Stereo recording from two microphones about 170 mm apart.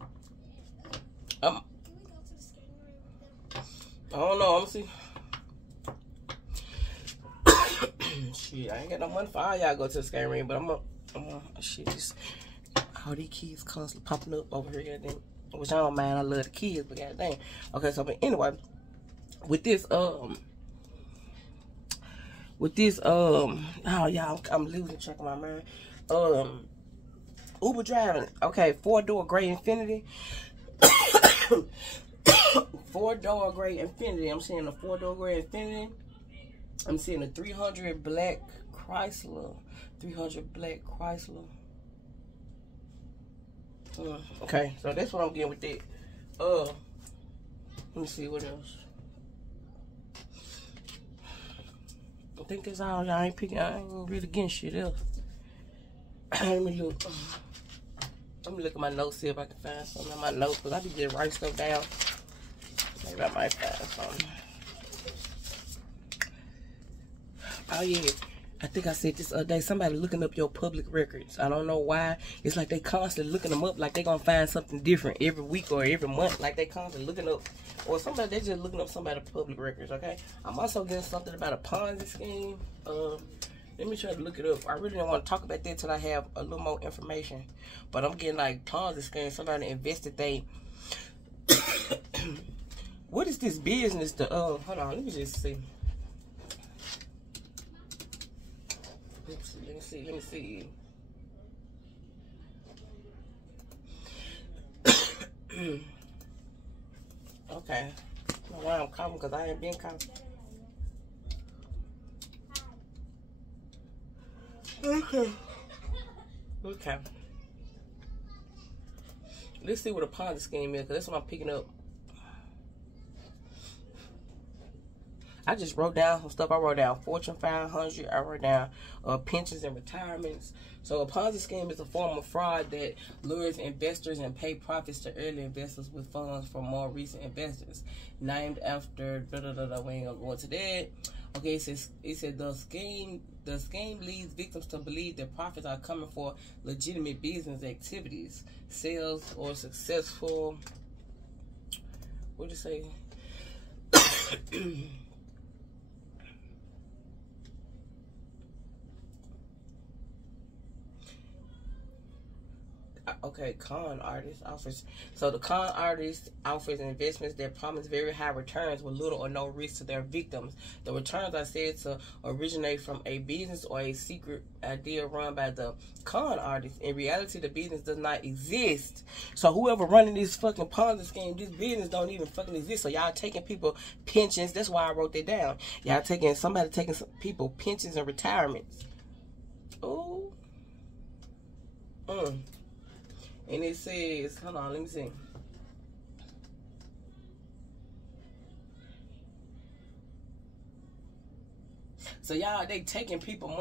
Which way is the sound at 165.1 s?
Centre (ahead or behind).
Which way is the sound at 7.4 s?
Centre (ahead or behind).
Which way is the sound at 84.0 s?
Centre (ahead or behind).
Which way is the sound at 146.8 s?
5° right (ahead or behind).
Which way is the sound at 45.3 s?
Centre (ahead or behind).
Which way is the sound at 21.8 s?
Centre (ahead or behind).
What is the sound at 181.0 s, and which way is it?
Speech, centre (ahead or behind).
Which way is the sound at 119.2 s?
5° right (ahead or behind).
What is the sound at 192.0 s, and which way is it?
Speech, 5° right (ahead or behind).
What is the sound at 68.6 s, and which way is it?
Speech, centre (ahead or behind).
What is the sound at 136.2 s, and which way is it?
Speech, 5° right (ahead or behind).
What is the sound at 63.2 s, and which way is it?
Speech, centre (ahead or behind).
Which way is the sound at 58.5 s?
Centre (ahead or behind).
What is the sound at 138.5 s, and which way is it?
Speech, 5° right (ahead or behind).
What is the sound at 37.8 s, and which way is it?
Speech, 10° left (ahead or behind).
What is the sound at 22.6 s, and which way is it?
Speech, 5° left (ahead or behind).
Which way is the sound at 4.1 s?
Centre (ahead or behind).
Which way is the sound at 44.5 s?
5° right (ahead or behind).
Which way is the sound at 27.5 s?
Centre (ahead or behind).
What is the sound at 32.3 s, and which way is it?
Cough, 20° left (ahead or behind).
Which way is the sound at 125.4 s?
Centre (ahead or behind).